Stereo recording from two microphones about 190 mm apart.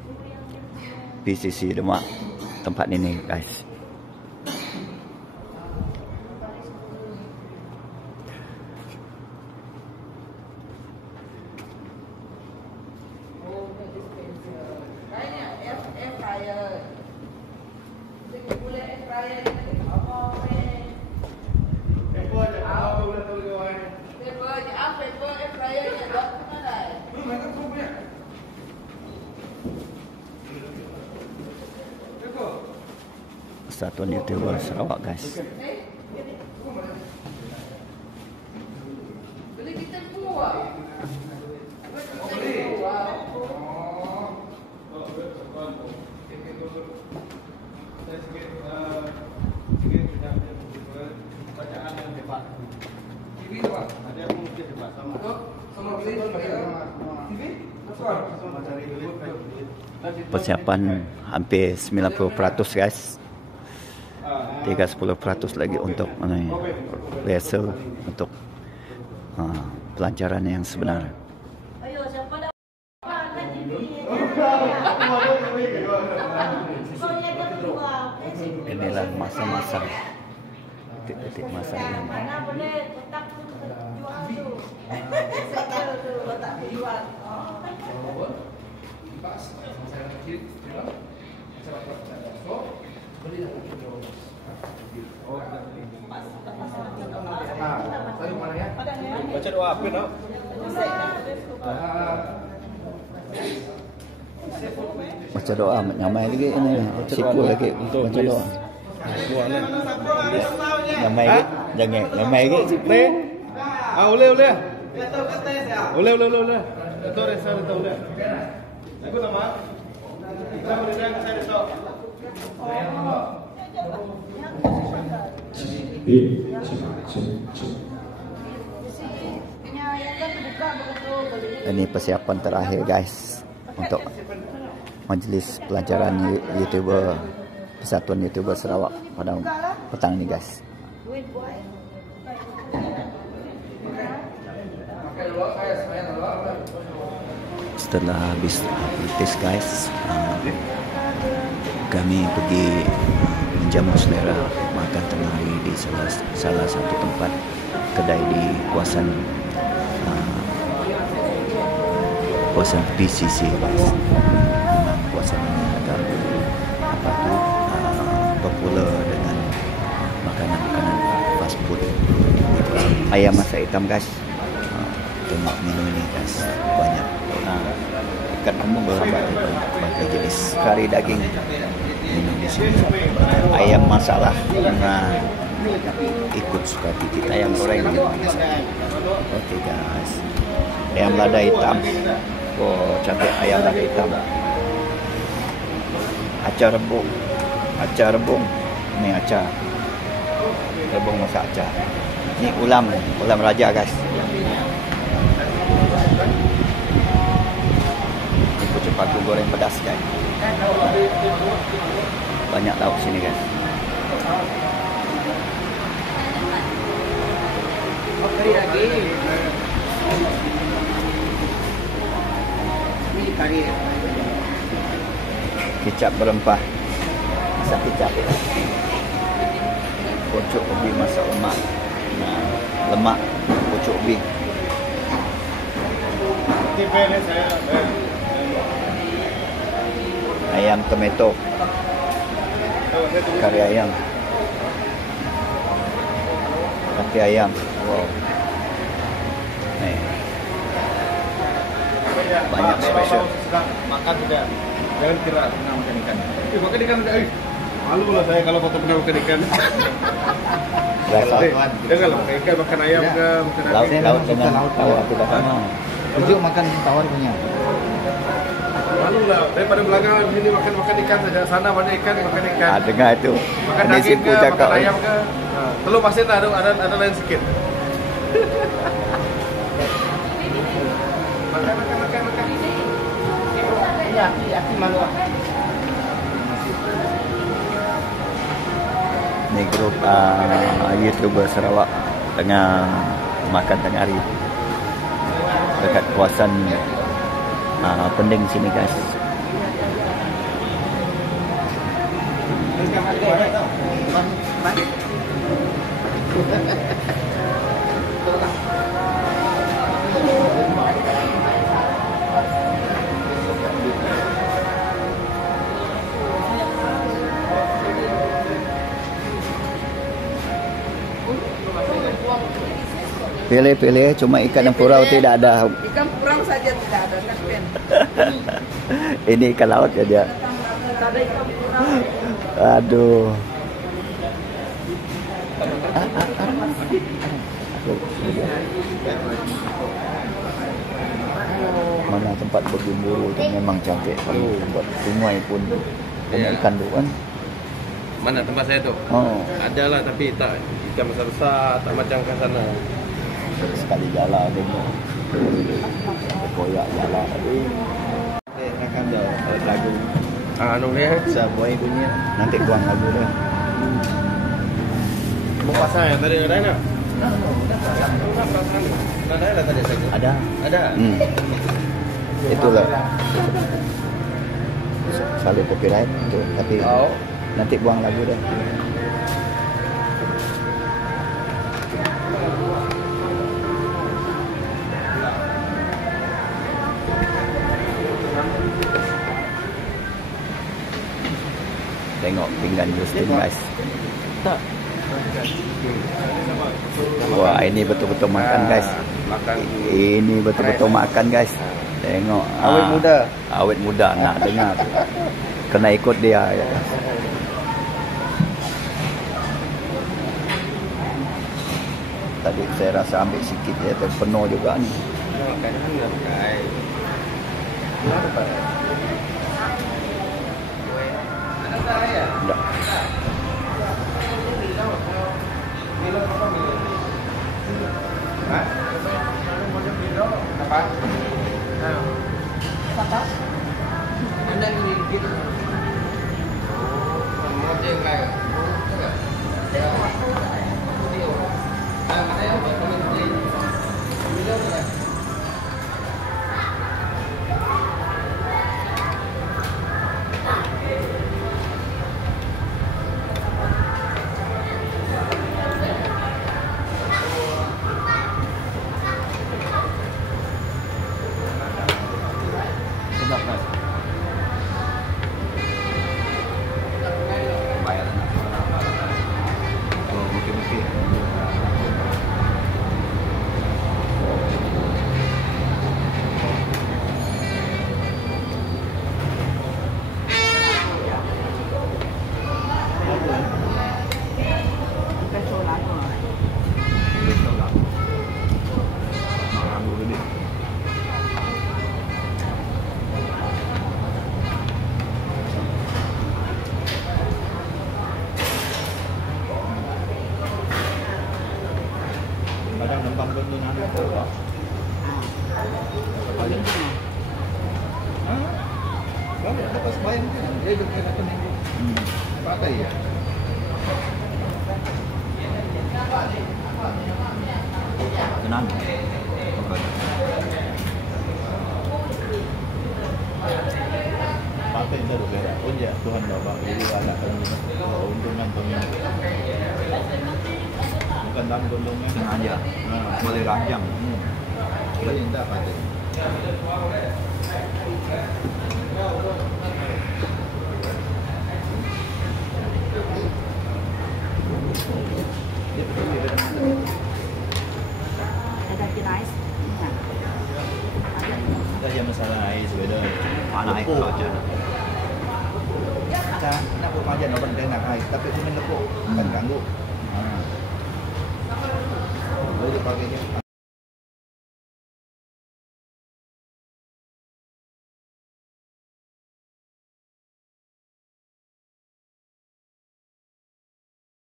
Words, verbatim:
P C C Demak, tempat ini guys. Satuan YouTuber Sarawak guys. Boleh kita buat. Boleh. Bacaan yang debat. T V tu ada yang mungkin debat sama. Sama beli T V? Sama cari duit. Persiapan hampir sembilan puluh peratus guys. tiga puluh sepuluh peratus lagi untuk rehearsal untuk uh, pelancaran yang sebenar. Ayo siapa dah kan inilah masa-masa detik-detik masa yang mana boleh tetap jual tu. Sekal tu tak jual. Oh. Pas saya kecil, saya dapat so beli dah. Oh, saya mana ya? Baca doa apa nak? Baca doa nyamai lagi ini. Sikul lagi untuk baca doa. Buanglah. Nyamai lagi. Jangan nyamai lagi sikul. Ah, boleh boleh. Boleh boleh boleh. Betul rasa betul boleh. Aku nama. Kita boleh dah saya besok. Oh. Ini persiapan terakhir guys untuk majlis pelajaran YouTuber Persatuan YouTuber Sarawak pada petang ini guys. Setelah habis praktis guys, kami pergi menjamu selera makan tengah hari di salah, salah satu tempat kedai di kawasan uh, kawasan P C C guys. Memang kawasan ini agak apa tu uh, popular dengan makanan-makanan fast food. Ayam masak hitam guys. Uh, tengok menu ini guys, banyak uh, ikan kembung berbagai jenis, kari daging. Ayam masalah nah, ikut suka kita ayam goreng. Oke guys, ayam lada hitam. Oh cantik ayam lada hitam. Acar rebung, acar rebung. Ini acar rebung masak acar. Ini ulam, ulam raja guys. Ini pucuk paku goreng pedas guys. Banyak lauk sini guys. Okey lagi. Ini kari. Kicap berempah. Masak kicap. Pucuk ubi masak lemak. Nah, lemak pucuk ubi. Ayam tomato. Kari ayam, kaki ayam, wow, nih, banyak spesial. Makan sudah, jangan kira pernah makan ikan. Eh, makan ikan sudah. Malu lah saya kalau foto pernah makan ikan. Jangan lah makan ikan, makan ayam ke, makan ayam. Lautnya laut dengan tawar tidak sama. Tujuh makan tawar punya. Malu lah, daripada belakang sini makan makan ikan saja, sana banyak ikan makan ikan. Ah, dengar itu. Makan ini daging ke, cakap, makan ayam ke. Nah, telur pasti ada ada ada lain sikit. Makan makan makan makan. Iya, iya, malu. Ini grup uh, YouTuber Sarawak tengah makan tengah hari dekat kawasan uh, Pending sini guys. Pilih-pilih, cuma ikan purau tidak ada. Ikan purau saja tidak ada, kan? Ini ikan laut ya dia. Aduh. Mana tempat berbumburu itu memang cantik. Kalau tempat sungai pun banyak ikan tu kan. Mana tempat saya tu? Oh. Ada lah tapi tak ikan besar-besar, tak macam ke sana. Sekali jalan tengok koyak jalan tadi eh nak kanda lagu ah anu dia sebuah bunyi nanti buang lagu dia mau pasang yang tadi ada nak ada ada tadi ada ada hmm. Itulah selalu copyright tu tapi oh. Nanti buang lagu dia. Tengok pinggan Justin guys. Tak. Wah ini betul-betul makan guys. Makan. Ini betul-betul makan guys. Tengok. Awet ah, muda. Awet muda nak dengar. Kena ikut dia ya. Tadi saya rasa ambil sikit ya, penuh juga ni. Dah. Kenapa? Pakai baru berak pun ya Tuhan bawa jadi anak kami untungan punya bukan dalam gondongnya sengaja nah, boleh ranjang hmm. Kita indah pakai ada rice dah jam masalah air sebeda mana air aja ta nak buat aja nak benda nak air tapi cuma lepuk kan ganggu ha boleh pakainya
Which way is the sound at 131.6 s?
20° right (ahead or behind).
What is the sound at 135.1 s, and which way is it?
Speech, 20° right (ahead or behind).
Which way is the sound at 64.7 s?
5° right (ahead or behind).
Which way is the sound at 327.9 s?
10° right (ahead or behind).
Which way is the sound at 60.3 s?
5° left (ahead or behind).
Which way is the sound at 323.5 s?
20° right (ahead or behind).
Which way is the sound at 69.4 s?
Centre (ahead or behind).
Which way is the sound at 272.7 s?
Centre (ahead or behind).